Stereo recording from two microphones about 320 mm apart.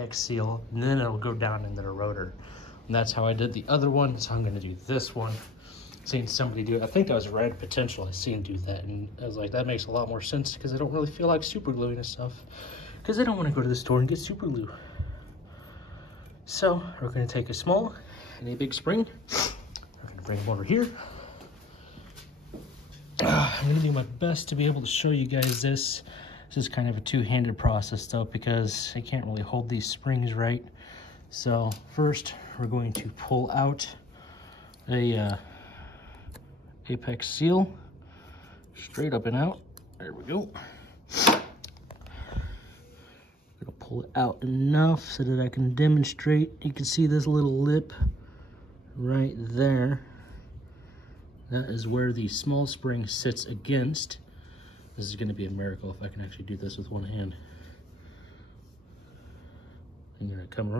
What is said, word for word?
seal, and then it'll go down into the rotor. And that's how I did the other one, so I'm gonna do this one. Seen somebody do it. I think that was Red Potential. I seen do that, and I was like, that makes a lot more sense because I don't really feel like super gluing and stuff because I don't want to go to the store and get super glue. So we're gonna take a small and a big spring. We're gonna bring them over here. Uh, I'm gonna do my best to be able to show you guys this. This is kind of a two-handed process though, because I can't really hold these springs right. So first, we're going to pull out a uh, Apex seal, straight up and out. There we go. I'm gonna pull it out enough so that I can demonstrate. You can see this little lip right there. That is where the small spring sits against. This is gonna be a miracle if I can actually do this with one hand. I'm gonna come around.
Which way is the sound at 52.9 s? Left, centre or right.
Left.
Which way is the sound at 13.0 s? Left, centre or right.
Centre.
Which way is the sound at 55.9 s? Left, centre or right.
Left.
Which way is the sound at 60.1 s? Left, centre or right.
Left.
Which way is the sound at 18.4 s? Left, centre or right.
Left.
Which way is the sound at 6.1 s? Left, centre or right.
Centre.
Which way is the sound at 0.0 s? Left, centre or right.
Centre.